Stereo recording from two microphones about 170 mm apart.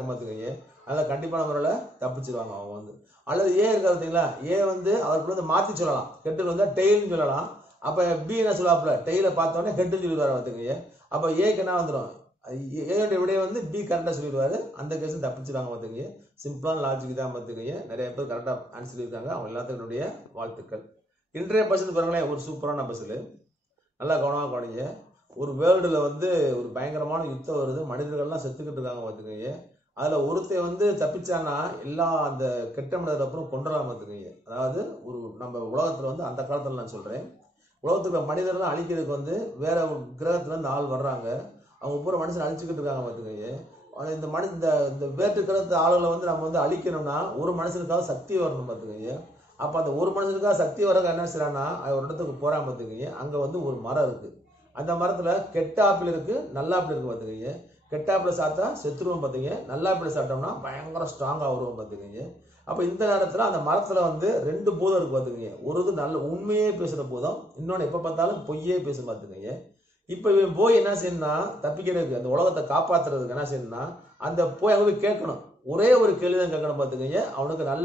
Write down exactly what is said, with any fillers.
பார்த்துக்கோங்க, அதில் கண்டிப்பான முறையில் தப்பிச்சிருவாங்க அவங்க வந்து. அல்லது ஏ இருக்க பார்த்தீங்களா, ஏ வந்து அவருக்கு வந்து மாற்றி சொல்லலாம், ஹெட்டுன்னு வந்து டெய்ல்னு சொல்லலாம். அப்போ பி என்ன சொல்லுவாப்புல, டெய்லை பார்த்தோன்னே ஹெட்டுன்னு சொல்லிடுவார் பார்த்துக்கோங்க. அப்போ ஏக்கு என்ன வந்துடும், ஏனுடைய விடையை வந்து பி கரெக்டாக சொல்லிடுவாரு. அந்த கேஸும் தப்பிச்சிருவாங்க பார்த்துக்கோங்க. சிம்பிளான லாஜிக் தான் பார்த்துக்கோங்க. நிறைய பேர் கரெக்டாக ஆன்சர் சொல்லியிருக்காங்க. அவங்க எல்லாத்துக்குடைய வாழ்த்துக்கள். இன்றைய பஸ்ஸுன்னு பாருங்களேன், ஒரு சூப்பரான பஸ்ஸில் நல்லா கவனமாக கவனிங்க. ஒரு வேர்ல்டில் வந்து ஒரு பயங்கரமான யுத்தம் வருது, மனிதர்கள்லாம் செத்துக்கிட்டு இருக்காங்க பார்த்துக்கோங்க. அதில் ஒருத்தர் வந்து தப்பிச்சானா எல்லா அந்த கெட்ட மனிதர் அப்புறம் கொண்டுடலாம் பார்த்துக்கோங்க. அதாவது ஒரு நம்ம உலகத்தில் வந்து அந்த காலத்தில் நான் சொல்கிறேன், உலகத்துக்குள்ள மனிதர்லாம் அழிக்கிறதுக்கு வந்து வேற கிரகத்துலேருந்து ஆள் வர்றாங்க. அவங்க பூரா மனுஷன் அழிச்சுக்கிட்டு இருக்காங்க பார்த்துக்கோங்க. ஆனால் இந்த மனு இந்த இந்த வேற்று கிரகத்து ஆளுகளை வந்து நம்ம வந்து அழிக்கணும்னா ஒரு மனுஷனுக்காக சக்தி வரணும் பார்த்துக்கோங்க. அப்போ அந்த ஒரு மனுஷனுக்காக சக்தி வரக்கு என்ன செய்யறான்னா, ஒரு இடத்துக்கு போகிறான் பார்த்துக்கோங்க. அங்கே வந்து ஒரு மரம் இருக்குது. அந்த மரத்தில் கெட்ட ஆப்பிள் இருக்குது, நல்ல ஆப்பிள் இருக்குது பார்த்துக்கோங்க. கெட்ட ஆப்பிளை சாப்பிட்டா செத்துருவோம் பார்த்துங்க, நல்ல ஆப்பிளை சாப்பிட்டோம்னா பயங்கர ஸ்ட்ராங்காக வருவோம் பார்த்துக்கோங்க. அப்போ இந்த நேரத்தில் அந்த மரத்தில் வந்து ரெண்டு பூதம் இருக்குது பார்த்துக்கோங்க. ஒரு இது நல்ல உண்மையே பேசுகிற பூதம், இன்னொன்று எப்போ பார்த்தாலும் பொய்யே பேசும் பார்த்துக்கோங்க. இப்போ இவன் போய் என்ன செய்யணும்னா, தப்பிக்கிறதுக்கு அந்த உலகத்தை காப்பாற்றுறதுக்கு என்ன செய்யணும்னா, அந்த போய் அங்கே போய் கேட்கணும். ஒரே ஒரு கேள்வி தான் கேட்கணும் பார்த்துக்கோங்க. அவனுக்கு நல்ல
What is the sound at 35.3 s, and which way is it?
A man's voice, 15° right (ahead or behind).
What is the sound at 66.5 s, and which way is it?
Speech, 15° right (ahead or behind).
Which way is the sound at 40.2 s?
15° right (ahead or behind).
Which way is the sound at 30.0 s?
20° right (ahead or behind).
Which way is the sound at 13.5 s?
15° right (ahead or behind).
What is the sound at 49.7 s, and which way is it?
Speech, 15° right (ahead or behind).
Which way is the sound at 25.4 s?
15° right (ahead or behind).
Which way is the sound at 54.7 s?
15° right (ahead or behind).